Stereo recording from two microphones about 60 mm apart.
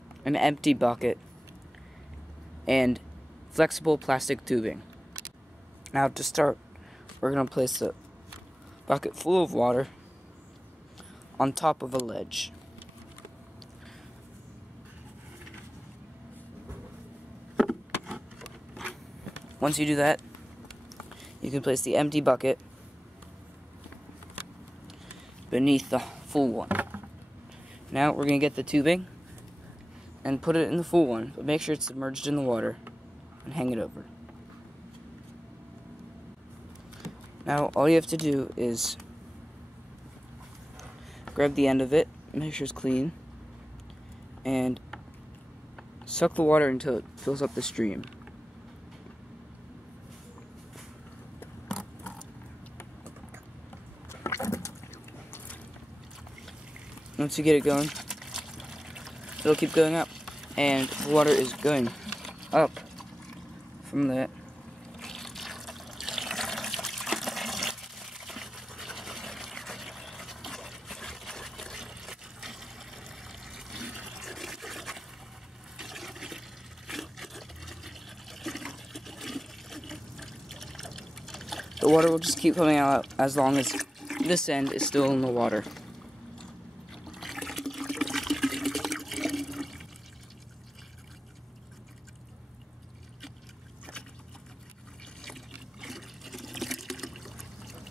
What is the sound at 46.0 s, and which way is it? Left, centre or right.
Speech, centre.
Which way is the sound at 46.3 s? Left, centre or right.
Left.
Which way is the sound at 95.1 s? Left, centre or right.
Centre.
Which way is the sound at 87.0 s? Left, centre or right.
Centre.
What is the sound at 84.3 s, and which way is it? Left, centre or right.
Pour, centre.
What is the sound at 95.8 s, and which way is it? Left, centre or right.
Water, centre.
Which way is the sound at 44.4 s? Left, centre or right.
Centre.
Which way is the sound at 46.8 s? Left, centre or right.
Centre.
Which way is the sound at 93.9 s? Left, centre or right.
Right.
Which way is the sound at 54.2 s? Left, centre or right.
Left.